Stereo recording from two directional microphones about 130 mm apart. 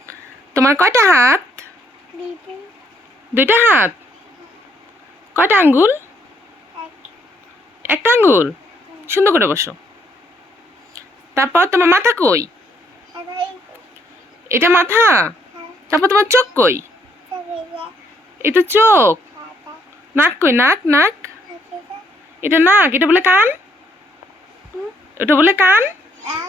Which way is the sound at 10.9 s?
20° right (ahead or behind).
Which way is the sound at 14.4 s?
20° right (ahead or behind).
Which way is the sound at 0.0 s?
25° right (ahead or behind).